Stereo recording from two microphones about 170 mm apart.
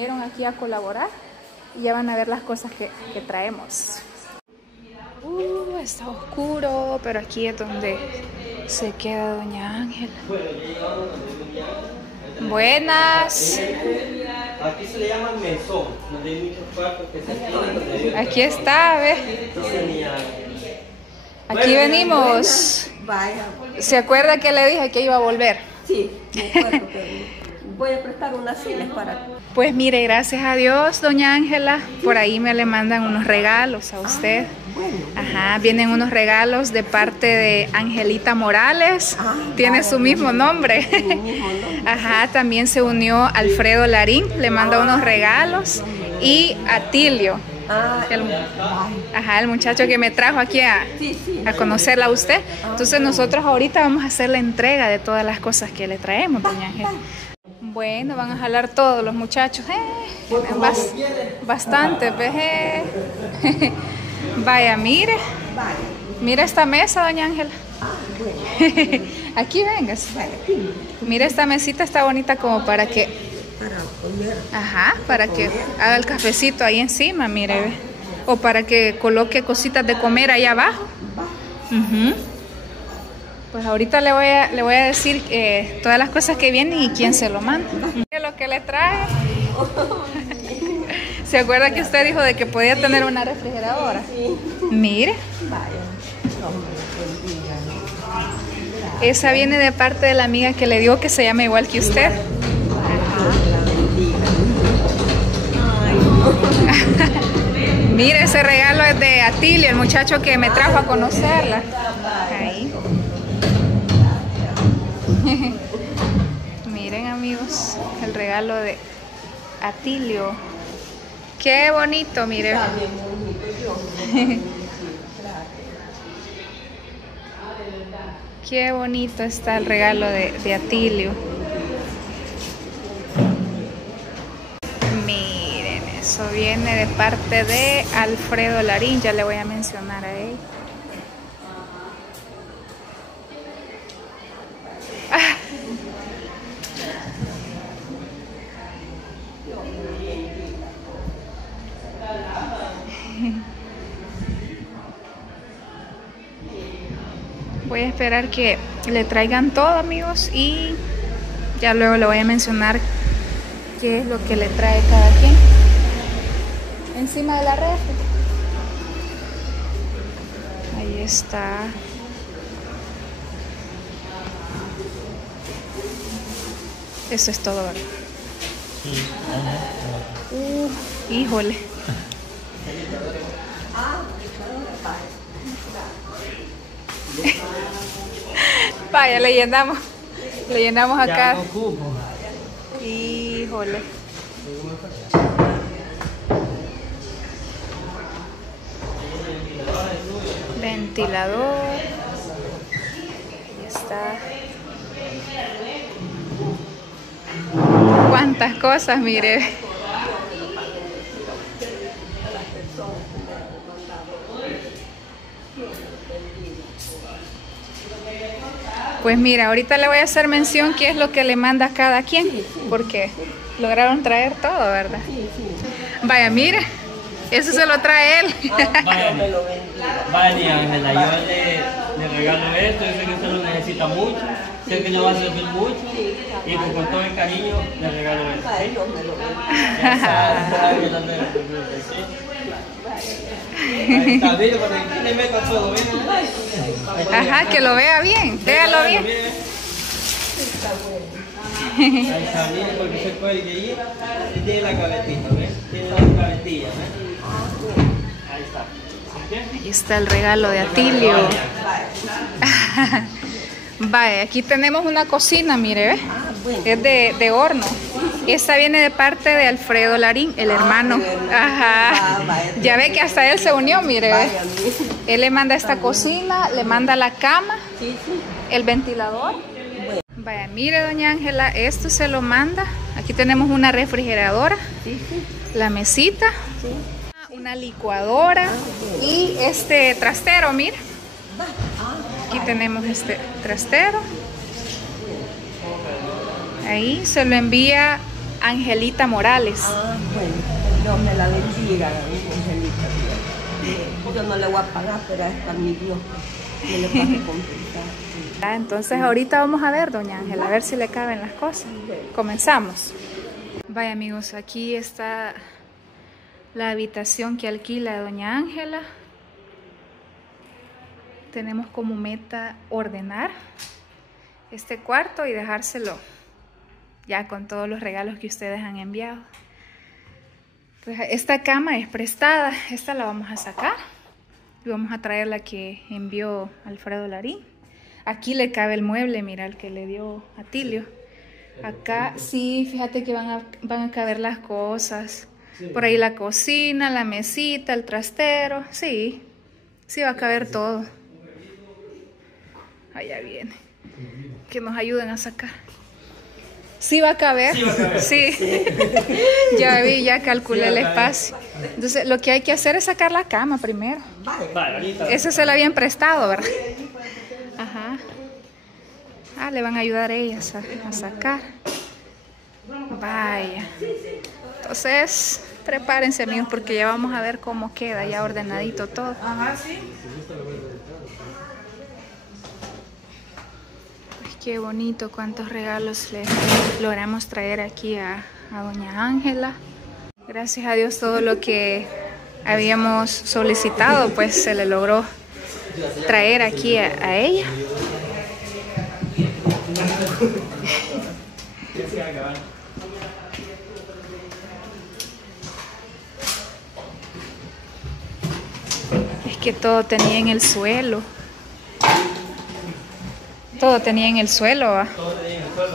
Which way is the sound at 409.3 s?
10° right (ahead or behind).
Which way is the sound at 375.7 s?
5° left (ahead or behind).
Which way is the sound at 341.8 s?
15° right (ahead or behind).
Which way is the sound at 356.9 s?
35° right (ahead or behind).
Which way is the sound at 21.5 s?
20° right (ahead or behind).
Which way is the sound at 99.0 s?
Centre (ahead or behind).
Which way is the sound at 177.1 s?
20° right (ahead or behind).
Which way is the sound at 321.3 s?
20° right (ahead or behind).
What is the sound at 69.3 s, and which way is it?
A woman's voice, 25° right (ahead or behind).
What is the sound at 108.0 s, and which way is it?
Speech, 5° right (ahead or behind).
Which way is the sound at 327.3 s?
5° right (ahead or behind).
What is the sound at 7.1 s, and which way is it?
A woman's voice, 10° right (ahead or behind).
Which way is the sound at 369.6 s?
10° right (ahead or behind).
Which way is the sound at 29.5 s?
10° right (ahead or behind).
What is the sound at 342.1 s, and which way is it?
A woman's voice, 30° right (ahead or behind).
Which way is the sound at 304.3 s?
30° right (ahead or behind).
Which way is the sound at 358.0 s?
15° right (ahead or behind).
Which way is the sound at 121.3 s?
15° right (ahead or behind).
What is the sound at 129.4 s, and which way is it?
A woman's voice, 10° right (ahead or behind).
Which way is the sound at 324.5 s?
15° right (ahead or behind).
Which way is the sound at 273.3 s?
20° right (ahead or behind).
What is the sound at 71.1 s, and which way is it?
A woman's voice, 15° right (ahead or behind).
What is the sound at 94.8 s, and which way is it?
Speech, 5° left (ahead or behind).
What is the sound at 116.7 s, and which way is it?
A woman's voice, centre (ahead or behind).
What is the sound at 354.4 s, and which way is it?
Speech, 15° right (ahead or behind).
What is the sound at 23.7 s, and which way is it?
A woman's voice, 15° right (ahead or behind).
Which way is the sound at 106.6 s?
10° right (ahead or behind).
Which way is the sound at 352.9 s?
15° right (ahead or behind).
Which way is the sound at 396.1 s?
5° right (ahead or behind).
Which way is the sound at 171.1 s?
15° right (ahead or behind).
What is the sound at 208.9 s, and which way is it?
A woman's voice, 15° right (ahead or behind).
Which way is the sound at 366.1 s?
Centre (ahead or behind).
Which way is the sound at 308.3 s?
10° right (ahead or behind).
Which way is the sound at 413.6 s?
10° right (ahead or behind).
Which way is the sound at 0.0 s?
20° left (ahead or behind).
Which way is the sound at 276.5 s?
15° right (ahead or behind).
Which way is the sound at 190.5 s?
25° right (ahead or behind).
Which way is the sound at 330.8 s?
20° right (ahead or behind).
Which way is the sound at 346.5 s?
5° right (ahead or behind).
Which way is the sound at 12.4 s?
15° right (ahead or behind).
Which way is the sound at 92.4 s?
10° right (ahead or behind).